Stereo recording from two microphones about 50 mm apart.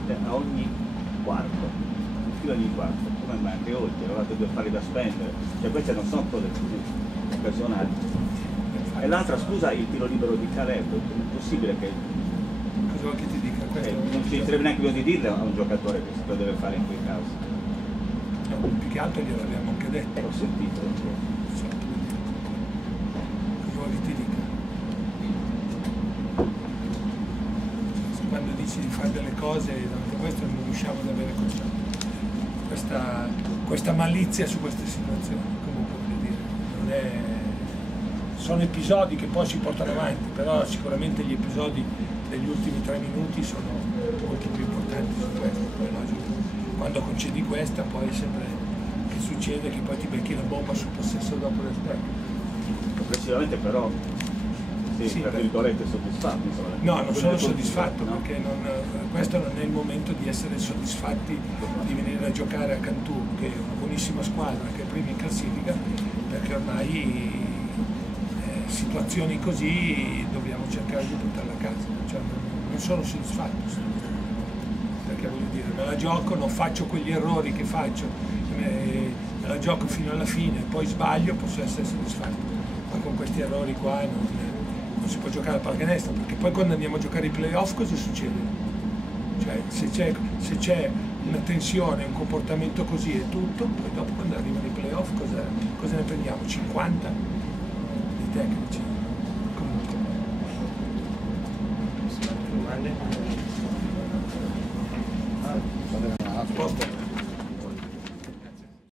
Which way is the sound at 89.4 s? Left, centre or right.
Centre.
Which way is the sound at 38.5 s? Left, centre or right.
Centre.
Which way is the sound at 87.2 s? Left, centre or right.
Centre.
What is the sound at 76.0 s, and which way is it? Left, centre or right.
Speech, centre.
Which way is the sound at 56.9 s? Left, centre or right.
Centre.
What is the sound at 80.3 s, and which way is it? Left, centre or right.
Speech, centre.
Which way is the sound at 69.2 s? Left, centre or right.
Centre.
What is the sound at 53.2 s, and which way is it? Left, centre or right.
Speech, centre.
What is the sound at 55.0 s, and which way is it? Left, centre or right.
Speech, centre.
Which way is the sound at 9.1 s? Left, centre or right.
Centre.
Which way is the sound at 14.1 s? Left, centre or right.
Centre.